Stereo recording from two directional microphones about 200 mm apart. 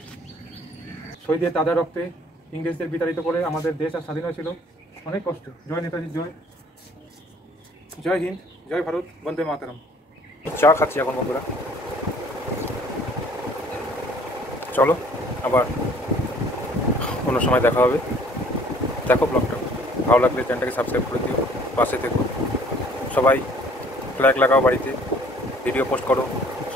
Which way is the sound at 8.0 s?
Centre (ahead or behind).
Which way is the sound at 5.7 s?
15° left (ahead or behind).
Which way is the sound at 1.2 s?
5° left (ahead or behind).